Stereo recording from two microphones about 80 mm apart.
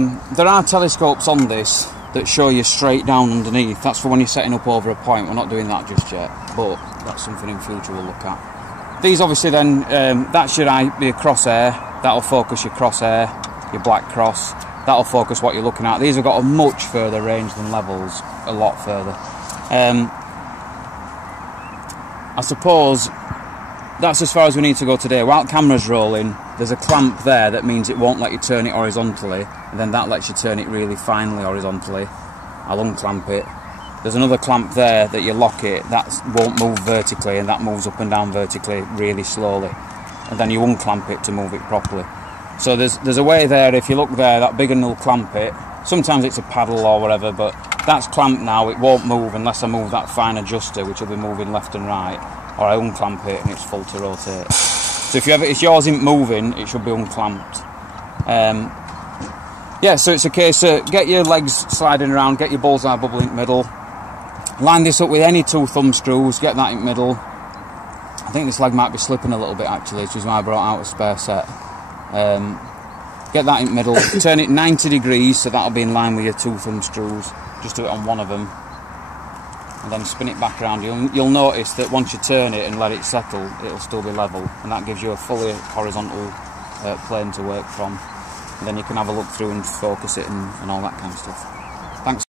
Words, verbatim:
There are telescopes on this that show you straight down underneath. That's for when you're setting up over a point. We're not doing that just yet, but that's something in future we'll look at. These obviously then, um, that's your eye, your crosshair. That'll focus your crosshair, your black cross. That'll focus what you're looking at. These have got a much further range than levels, a lot further. Um, I suppose that's as far as we need to go today. While camera's rolling, there's a clamp there that means it won't let you turn it horizontally, and then that lets you turn it really finely horizontally. I'll unclamp it. There's another clamp there that you lock it, that won't move vertically, and that moves up and down vertically really slowly. And then you unclamp it to move it properly. So there's there's a way there, if you look there, that big one will clamp it. Sometimes it's a paddle or whatever, but that's clamped now. It won't move unless I move that fine adjuster, which will be moving left and right, or I unclamp it and it's full to rotate. So if you ever, if yours isn't moving, it should be unclamped. Um, yeah, so it's a case of get your legs sliding around, get your bullseye bubble in the middle, line this up with any two thumb screws, get that in the middle. I think this leg might be slipping a little bit actually, which is why I brought out a spare set. Um, get that in the middle, turn it ninety degrees, so that'll be in line with your two thumb screws. Just do it on one of them, and then spin it back around. You'll, you'll notice that once you turn it and let it settle, it'll still be level, and that gives you a fully horizontal uh, plane to work from. And then you can have a look through and focus it and, and all that kind of stuff. Thanks.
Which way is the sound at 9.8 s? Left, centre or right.
Right.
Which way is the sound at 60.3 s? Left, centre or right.
Right.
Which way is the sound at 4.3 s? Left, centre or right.
Right.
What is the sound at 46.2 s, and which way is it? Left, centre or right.
Speech, right.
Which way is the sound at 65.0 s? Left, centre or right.
Right.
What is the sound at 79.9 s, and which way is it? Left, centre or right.
Speech, right.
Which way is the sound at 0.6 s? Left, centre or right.
Right.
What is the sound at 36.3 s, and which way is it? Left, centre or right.
Speech, right.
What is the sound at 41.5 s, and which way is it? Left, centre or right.
Speech, right.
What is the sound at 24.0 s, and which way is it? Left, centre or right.
Speech, right.